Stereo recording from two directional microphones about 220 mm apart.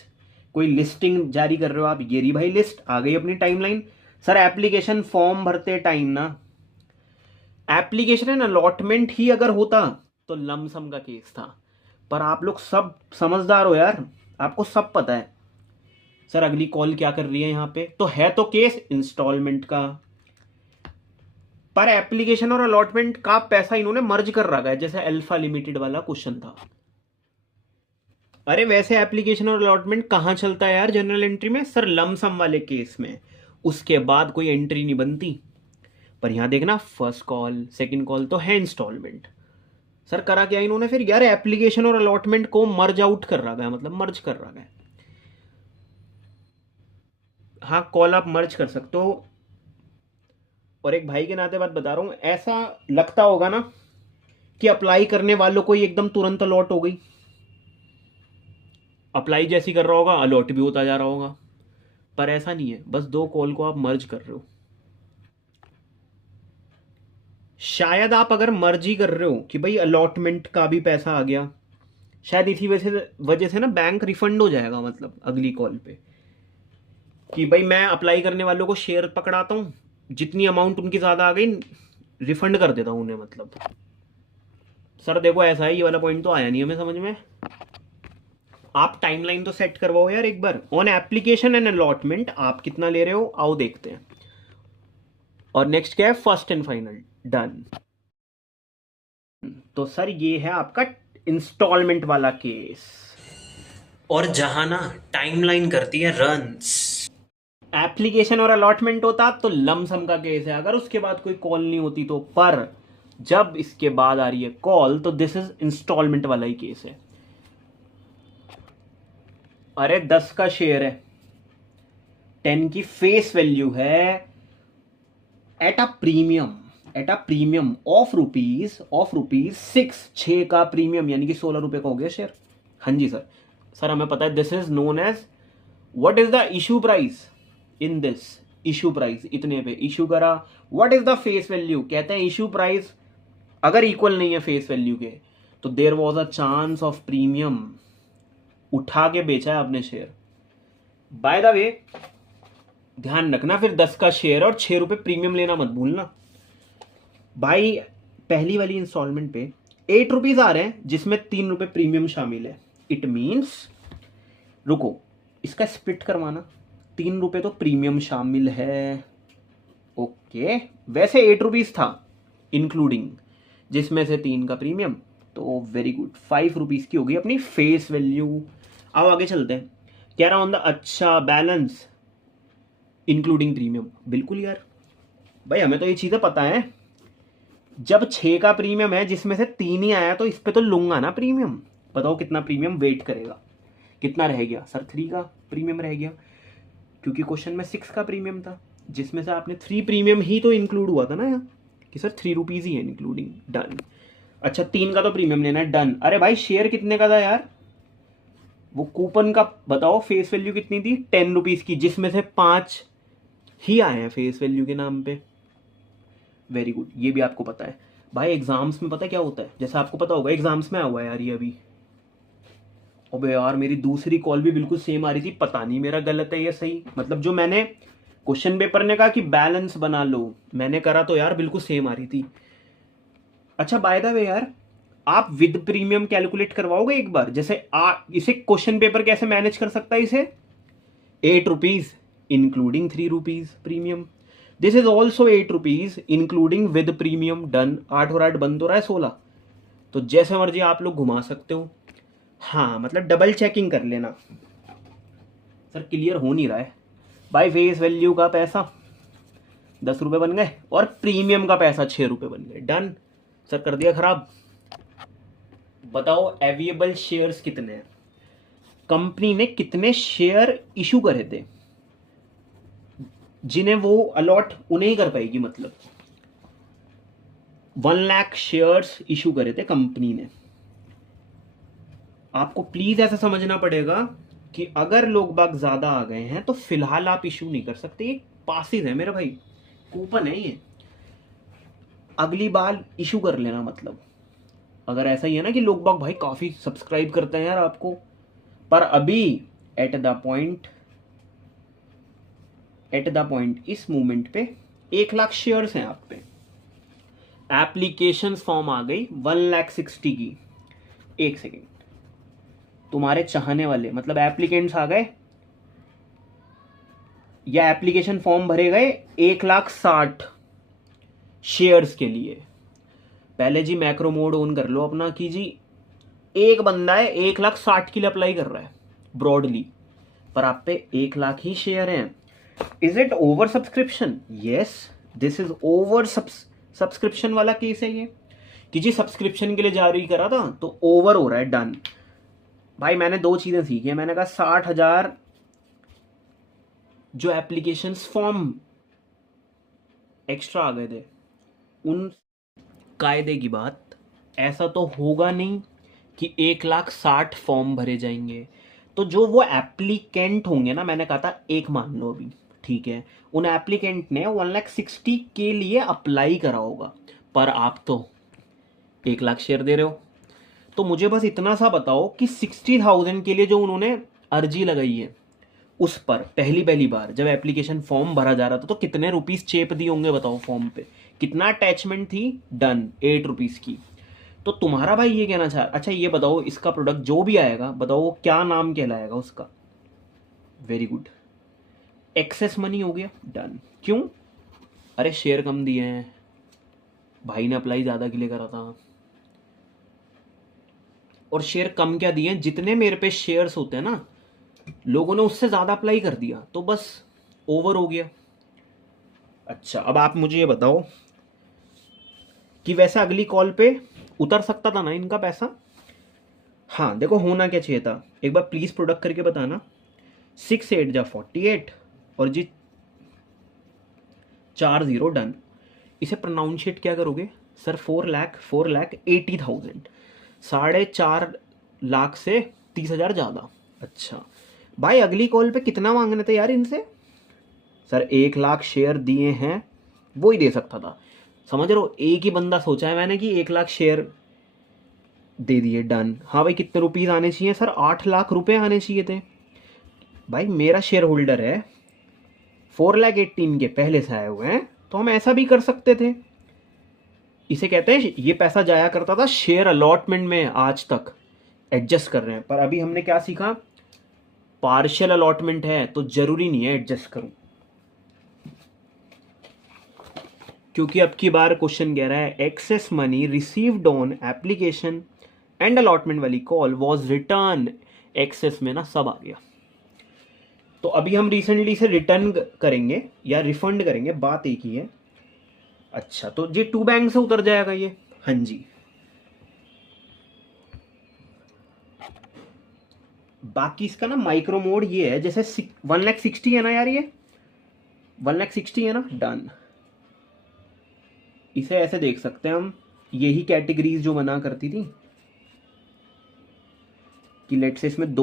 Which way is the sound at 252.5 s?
30° right (ahead or behind).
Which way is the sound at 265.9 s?
25° right (ahead or behind).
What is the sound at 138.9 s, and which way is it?
Speech, 25° right (ahead or behind).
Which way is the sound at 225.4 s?
15° right (ahead or behind).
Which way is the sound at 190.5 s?
5° right (ahead or behind).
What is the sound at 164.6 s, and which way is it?
Speech, 20° right (ahead or behind).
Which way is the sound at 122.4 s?
15° right (ahead or behind).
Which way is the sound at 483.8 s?
25° right (ahead or behind).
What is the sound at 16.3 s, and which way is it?
Speech, 30° right (ahead or behind).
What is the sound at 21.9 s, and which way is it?
Speech, 20° right (ahead or behind).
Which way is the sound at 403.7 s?
45° right (ahead or behind).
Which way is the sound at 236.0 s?
10° right (ahead or behind).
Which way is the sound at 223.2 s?
15° right (ahead or behind).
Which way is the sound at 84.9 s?
40° right (ahead or behind).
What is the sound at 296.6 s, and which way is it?
Speech, 15° right (ahead or behind).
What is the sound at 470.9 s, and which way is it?
Speech, 25° right (ahead or behind).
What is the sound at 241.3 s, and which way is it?
Speech, 20° right (ahead or behind).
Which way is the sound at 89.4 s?
50° right (ahead or behind).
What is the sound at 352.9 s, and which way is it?
Speech, 65° right (ahead or behind).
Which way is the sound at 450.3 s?
20° right (ahead or behind).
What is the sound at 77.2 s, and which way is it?
Speech, 35° right (ahead or behind).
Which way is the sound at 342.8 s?
15° right (ahead or behind).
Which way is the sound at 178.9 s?
40° right (ahead or behind).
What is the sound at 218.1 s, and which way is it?
Speech, 25° right (ahead or behind).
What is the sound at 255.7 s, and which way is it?
Speech, 30° right (ahead or behind).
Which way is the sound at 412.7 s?
20° right (ahead or behind).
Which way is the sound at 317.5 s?
20° right (ahead or behind).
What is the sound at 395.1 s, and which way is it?
Speech, 40° right (ahead or behind).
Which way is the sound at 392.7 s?
25° right (ahead or behind).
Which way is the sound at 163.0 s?
30° right (ahead or behind).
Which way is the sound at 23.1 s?
10° right (ahead or behind).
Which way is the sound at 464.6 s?
25° right (ahead or behind).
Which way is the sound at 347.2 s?
25° right (ahead or behind).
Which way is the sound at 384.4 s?
25° right (ahead or behind).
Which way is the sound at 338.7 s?
40° right (ahead or behind).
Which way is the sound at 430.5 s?
20° right (ahead or behind).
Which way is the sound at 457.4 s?
20° right (ahead or behind).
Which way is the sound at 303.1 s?
25° right (ahead or behind).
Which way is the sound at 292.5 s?
25° right (ahead or behind).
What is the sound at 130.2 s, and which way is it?
Speech, 15° right (ahead or behind).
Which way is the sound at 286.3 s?
45° right (ahead or behind).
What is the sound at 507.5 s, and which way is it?
Speech, 15° right (ahead or behind).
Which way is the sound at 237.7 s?
25° right (ahead or behind).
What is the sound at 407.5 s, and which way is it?
Speech, 50° right (ahead or behind).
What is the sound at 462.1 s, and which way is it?
Speech, 25° right (ahead or behind).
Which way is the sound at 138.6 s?
40° right (ahead or behind).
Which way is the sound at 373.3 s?
40° right (ahead or behind).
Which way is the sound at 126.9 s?
30° right (ahead or behind).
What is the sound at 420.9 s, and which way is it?
Speech, 35° right (ahead or behind).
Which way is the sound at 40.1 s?
25° right (ahead or behind).